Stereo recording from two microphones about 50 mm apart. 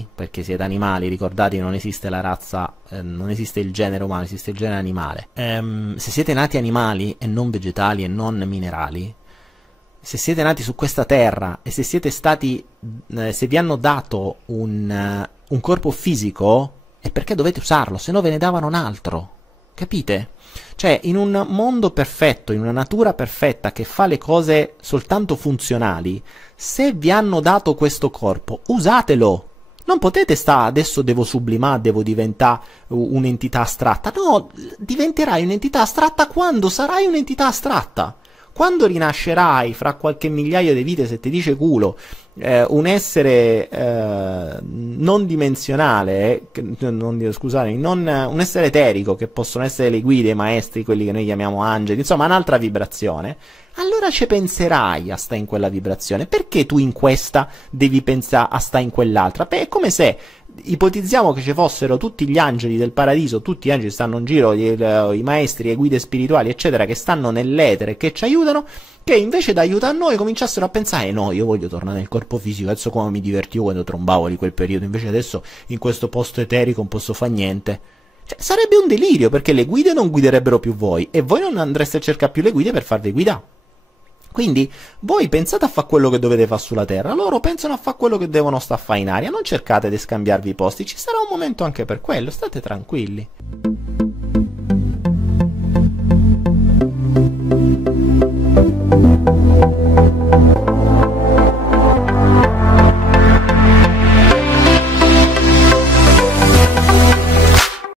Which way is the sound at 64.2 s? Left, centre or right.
Right.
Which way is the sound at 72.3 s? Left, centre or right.
Centre.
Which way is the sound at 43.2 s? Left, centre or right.
Centre.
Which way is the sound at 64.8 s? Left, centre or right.
Centre.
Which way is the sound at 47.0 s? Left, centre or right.
Centre.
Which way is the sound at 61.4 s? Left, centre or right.
Right.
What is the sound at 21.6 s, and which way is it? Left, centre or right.
Speech, centre.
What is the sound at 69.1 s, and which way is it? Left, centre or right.
Speech, centre.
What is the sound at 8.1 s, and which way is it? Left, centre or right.
Speech, centre.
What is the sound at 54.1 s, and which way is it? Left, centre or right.
Speech, right.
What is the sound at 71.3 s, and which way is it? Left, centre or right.
Speech, centre.